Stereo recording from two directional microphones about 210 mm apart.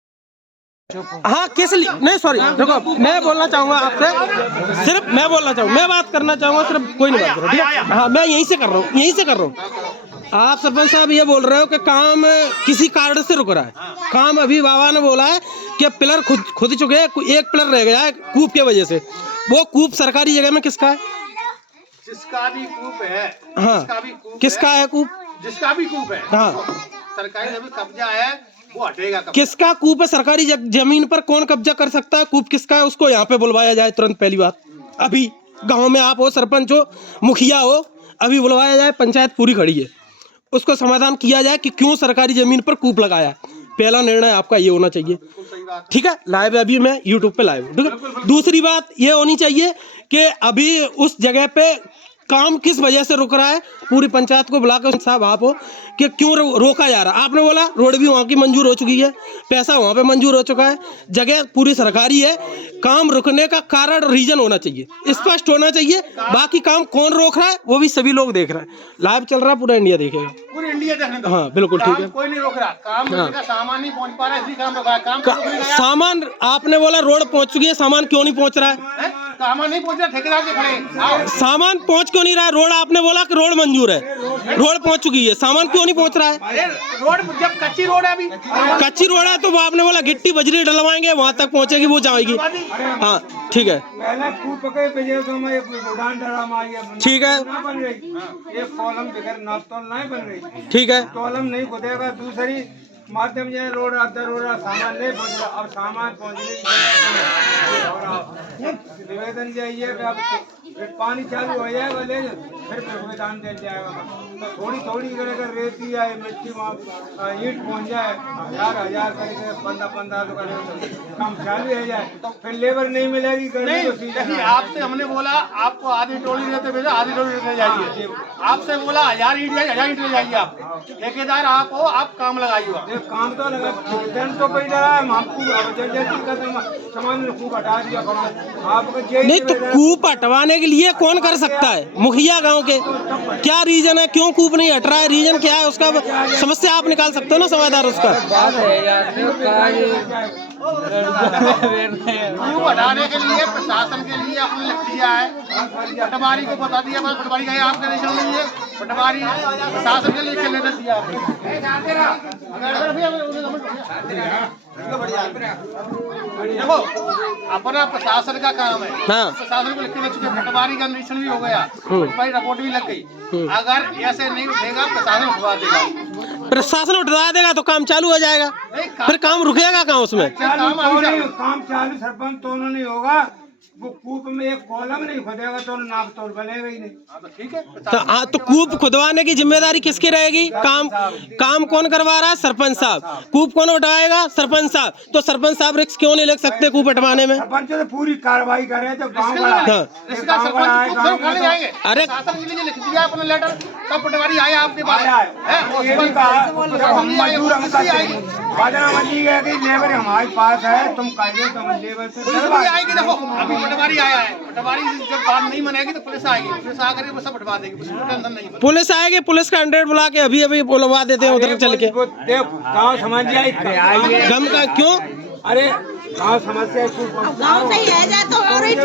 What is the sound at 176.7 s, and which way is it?
A man's voice, 30° left (ahead or behind).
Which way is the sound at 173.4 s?
Centre (ahead or behind).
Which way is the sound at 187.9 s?
30° left (ahead or behind).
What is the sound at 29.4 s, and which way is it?
A man's voice, 35° left (ahead or behind).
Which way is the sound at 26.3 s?
40° left (ahead or behind).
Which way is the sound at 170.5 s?
Centre (ahead or behind).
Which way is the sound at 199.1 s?
Centre (ahead or behind).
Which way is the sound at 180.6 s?
Centre (ahead or behind).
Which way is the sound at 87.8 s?
5° left (ahead or behind).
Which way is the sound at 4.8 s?
30° left (ahead or behind).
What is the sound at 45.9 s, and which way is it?
Speech, 25° left (ahead or behind).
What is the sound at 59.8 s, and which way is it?
A man's voice, 40° left (ahead or behind).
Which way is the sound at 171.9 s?
20° left (ahead or behind).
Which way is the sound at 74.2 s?
5° left (ahead or behind).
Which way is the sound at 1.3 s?
15° left (ahead or behind).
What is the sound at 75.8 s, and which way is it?
A man's voice, 25° left (ahead or behind).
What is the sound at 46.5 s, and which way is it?
A man's voice, 35° left (ahead or behind).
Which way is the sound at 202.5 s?
Centre (ahead or behind).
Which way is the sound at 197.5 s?
10° left (ahead or behind).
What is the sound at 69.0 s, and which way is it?
A man's voice, 30° left (ahead or behind).